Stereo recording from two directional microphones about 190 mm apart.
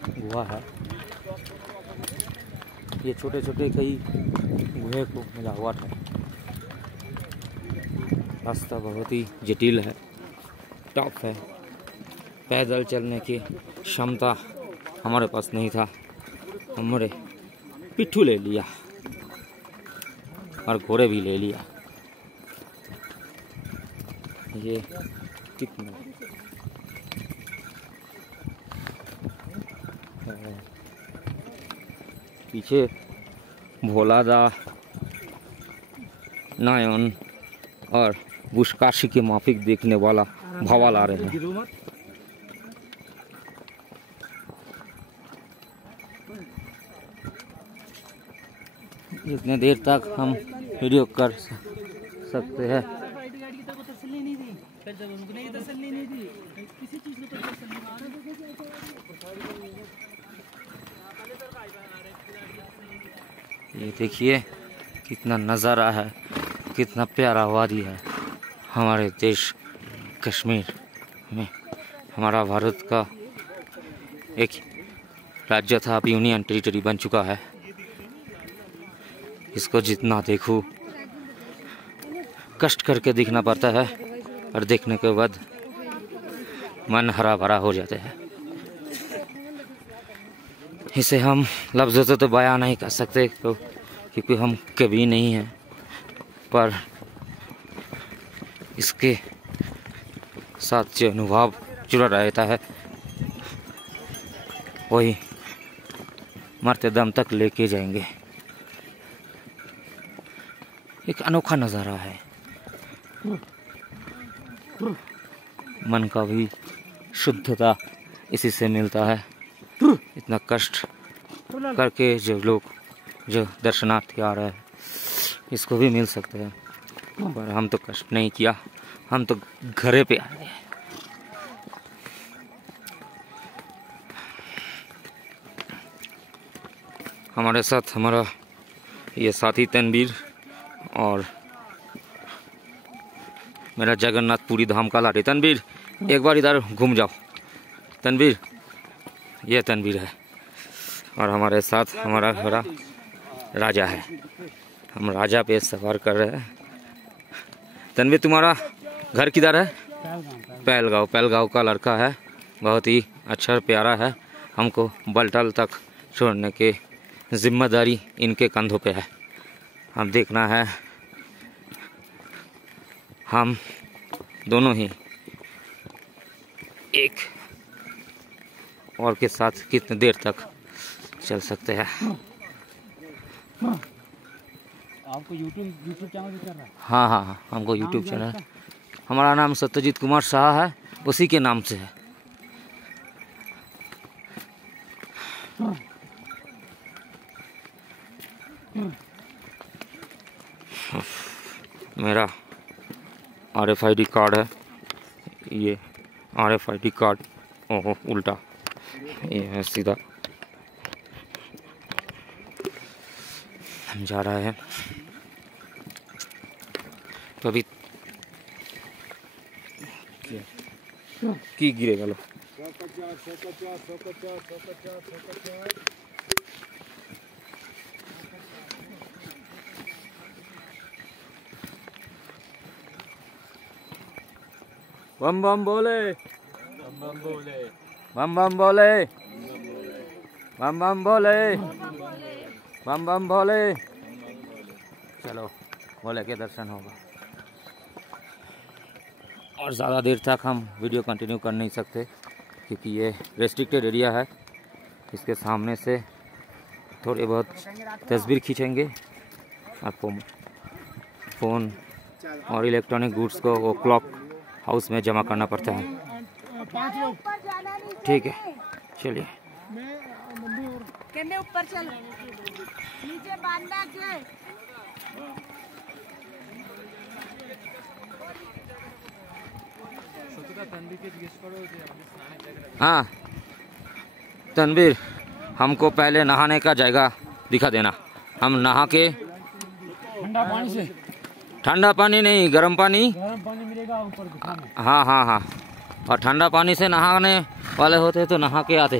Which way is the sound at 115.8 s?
Centre (ahead or behind).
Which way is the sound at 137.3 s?
5° left (ahead or behind).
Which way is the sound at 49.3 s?
40° left (ahead or behind).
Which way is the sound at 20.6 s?
30° left (ahead or behind).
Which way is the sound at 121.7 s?
10° left (ahead or behind).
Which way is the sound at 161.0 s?
Centre (ahead or behind).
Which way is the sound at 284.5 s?
15° left (ahead or behind).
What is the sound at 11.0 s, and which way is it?
Speech, 45° left (ahead or behind).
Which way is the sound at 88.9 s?
30° left (ahead or behind).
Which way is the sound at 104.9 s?
10° left (ahead or behind).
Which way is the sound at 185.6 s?
40° left (ahead or behind).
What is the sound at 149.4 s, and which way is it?
A man's voice, 5° left (ahead or behind).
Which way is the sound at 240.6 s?
10° left (ahead or behind).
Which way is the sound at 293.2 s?
35° left (ahead or behind).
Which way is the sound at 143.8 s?
5° left (ahead or behind).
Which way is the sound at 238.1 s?
10° left (ahead or behind).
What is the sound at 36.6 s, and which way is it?
Speech, 70° right (ahead or behind).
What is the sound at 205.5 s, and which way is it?
Speech, 15° left (ahead or behind).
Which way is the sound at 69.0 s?
5° right (ahead or behind).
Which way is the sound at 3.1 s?
15° left (ahead or behind).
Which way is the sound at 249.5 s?
30° left (ahead or behind).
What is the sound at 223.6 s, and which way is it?
Speech, 45° right (ahead or behind).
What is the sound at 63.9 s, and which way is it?
Speech, 5° right (ahead or behind).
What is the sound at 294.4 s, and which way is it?
Speech, 15° left (ahead or behind).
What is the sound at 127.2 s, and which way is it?
Speech, 15° left (ahead or behind).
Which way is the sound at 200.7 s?
5° left (ahead or behind).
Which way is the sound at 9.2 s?
50° left (ahead or behind).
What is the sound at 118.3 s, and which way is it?
Speech, 15° left (ahead or behind).